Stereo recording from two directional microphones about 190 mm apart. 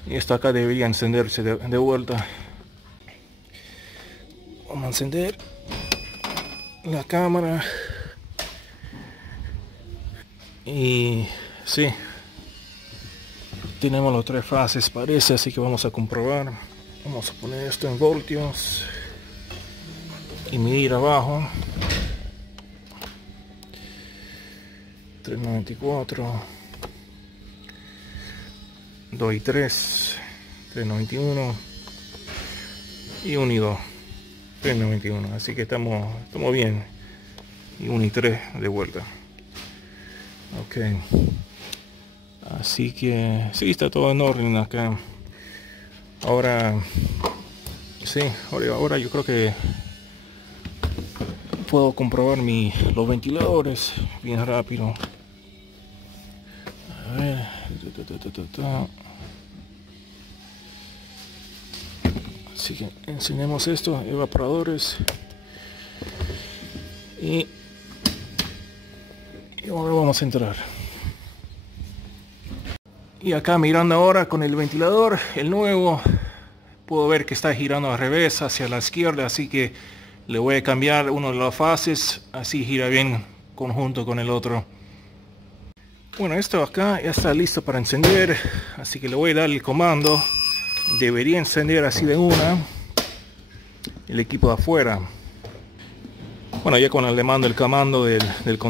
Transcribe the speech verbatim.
Y esto acá debería encenderse de, de vuelta. Vamos a encender la cámara. Y sí, tenemos las tres fases parece, así que vamos a comprobar. Vamos a poner esto en voltios y medir abajo. tres noventa y cuatro, dos y tres, tres noventa y uno y uno y dos, tres noventa y uno, así que estamos, estamos bien. Y uno y tres de vuelta. Ok, así que sí, está todo en orden acá. Ahora sí, ahora, ahora yo creo que puedo comprobar mi, los ventiladores bien rápido. A ver. Así que enseñemos esto, evaporadores. Y, y ahora vamos a entrar. Y acá mirando ahora con el ventilador, el nuevo, puedo ver que está girando al revés hacia la izquierda, así que le voy a cambiar una de las fases, así gira bien conjunto con el otro. Bueno, esto acá ya está listo para encender, así que le voy a dar el comando. Debería encender así de una el equipo de afuera. Bueno, ya con el le mando el comando del, del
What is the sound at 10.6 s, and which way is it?
Speech, 25° left (ahead or behind).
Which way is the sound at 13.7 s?
30° left (ahead or behind).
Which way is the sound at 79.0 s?
5° left (ahead or behind).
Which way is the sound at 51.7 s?
50° left (ahead or behind).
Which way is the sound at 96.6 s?
25° left (ahead or behind).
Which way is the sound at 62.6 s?
25° left (ahead or behind).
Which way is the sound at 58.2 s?
30° left (ahead or behind).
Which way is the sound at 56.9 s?
30° left (ahead or behind).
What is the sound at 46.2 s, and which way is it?
Speech, 20° left (ahead or behind).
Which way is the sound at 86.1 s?
Centre (ahead or behind).